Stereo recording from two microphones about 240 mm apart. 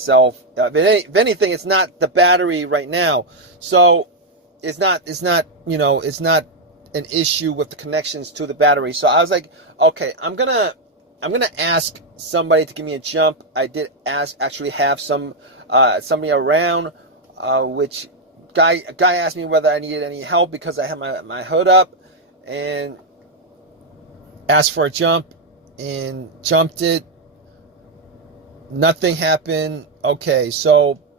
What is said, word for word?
itself. Uh, if, any, if anything, it's not the battery right now. So it's not, it's not, you know, it's not an issue with the connections to the battery. So I was like, okay, I'm gonna, I'm gonna ask somebody to give me a jump. I did ask, actually have some, uh, somebody around, uh, which guy, a guy asked me whether I needed any help because I had my, my hood up, and asked for a jump and jumped it. Nothing happened. Okay, so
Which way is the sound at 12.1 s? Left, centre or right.
Right.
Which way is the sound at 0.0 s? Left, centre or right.
Right.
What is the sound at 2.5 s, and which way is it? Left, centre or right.
A man's voice, right.